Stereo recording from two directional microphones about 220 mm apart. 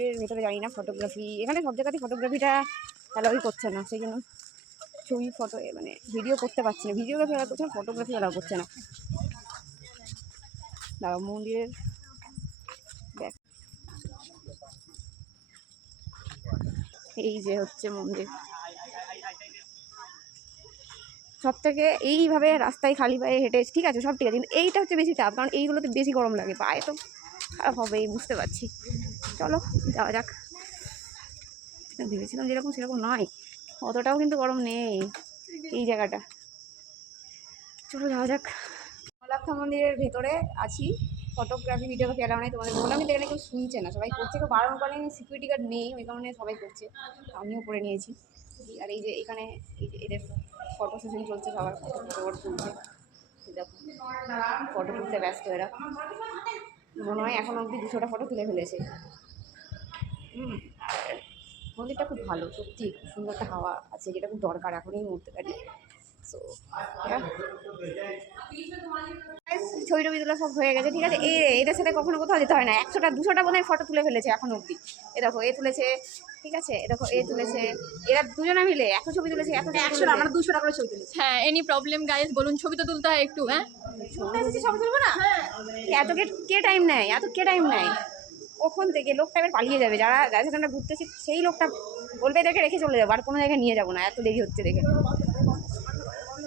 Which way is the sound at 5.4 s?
5° right (ahead or behind).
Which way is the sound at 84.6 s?
5° right (ahead or behind).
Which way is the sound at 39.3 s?
Centre (ahead or behind).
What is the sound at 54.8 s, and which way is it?
A woman's voice, 20° right (ahead or behind).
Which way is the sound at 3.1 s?
10° right (ahead or behind).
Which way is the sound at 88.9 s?
Centre (ahead or behind).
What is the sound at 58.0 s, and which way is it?
Speech, 10° right (ahead or behind).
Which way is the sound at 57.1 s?
5° right (ahead or behind).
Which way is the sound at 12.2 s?
20° right (ahead or behind).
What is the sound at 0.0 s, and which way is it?
Speech, 5° right (ahead or behind).